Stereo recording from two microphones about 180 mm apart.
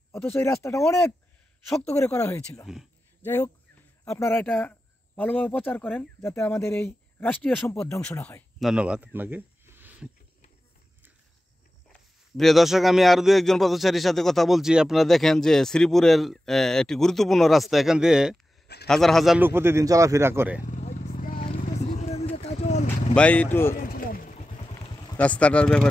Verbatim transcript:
অথচ এই রাস্তাটা অনেক শক্ত করে করা হয়েছিল। যাই হোক, আপনারা এটা ভালোভাবে প্রচার করেন যাতে আমাদের এই রাষ্ট্রীয় সম্পদ ধ্বংস না হয়। ধন্যবাদ আপনাকে। প্রিয় দর্শক, আমি আরও দু একজন পথচারীর সাথে কথা বলছি। আপনারা দেখেন যে শ্রীপুরের একটি গুরুত্বপূর্ণ রাস্তা, এখান দিয়ে হাজার হাজার লোক প্রতিদিন চলাফেরা করে। ভাই একটু রাস্তাটার ব্যাপারে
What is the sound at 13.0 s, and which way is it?
Speech, centre (ahead or behind).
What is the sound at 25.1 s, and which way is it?
Speech, 5° left (ahead or behind).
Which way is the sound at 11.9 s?
Centre (ahead or behind).